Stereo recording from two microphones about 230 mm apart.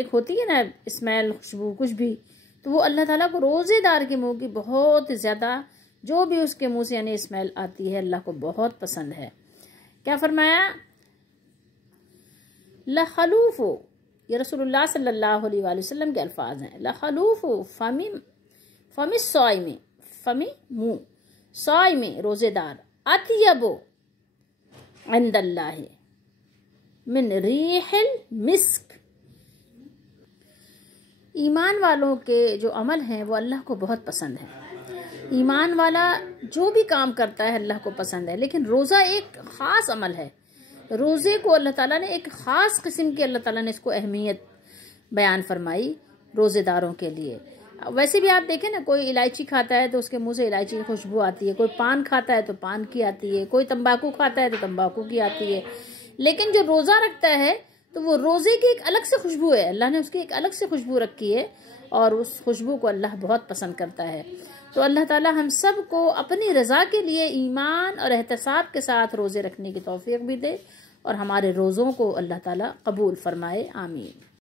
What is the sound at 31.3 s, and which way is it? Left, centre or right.
A woman's voice, centre.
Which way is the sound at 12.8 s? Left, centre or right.
Centre.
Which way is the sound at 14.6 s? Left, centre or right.
Centre.